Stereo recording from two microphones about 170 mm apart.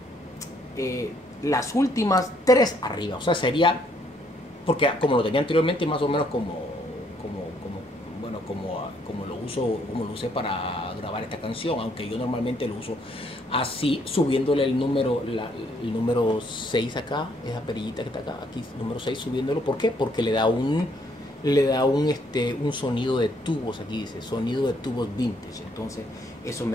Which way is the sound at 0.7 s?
20° left (ahead or behind).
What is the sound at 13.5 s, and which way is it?
A man's voice, 35° left (ahead or behind).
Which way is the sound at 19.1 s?
25° left (ahead or behind).